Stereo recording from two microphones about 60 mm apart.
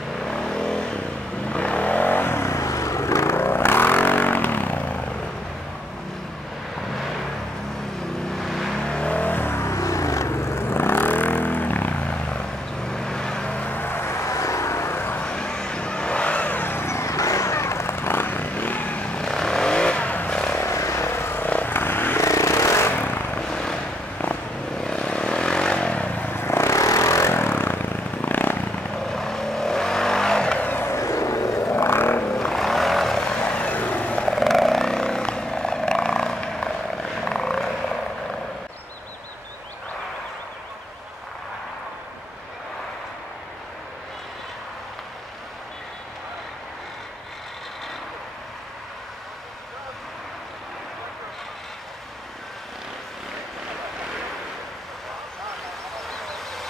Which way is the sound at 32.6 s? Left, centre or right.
Centre.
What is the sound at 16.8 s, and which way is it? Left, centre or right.
Vehicle, left.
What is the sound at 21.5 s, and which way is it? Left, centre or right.
Vehicle, left.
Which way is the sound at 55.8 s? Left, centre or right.
Centre.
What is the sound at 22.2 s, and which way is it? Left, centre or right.
Vehicle, left.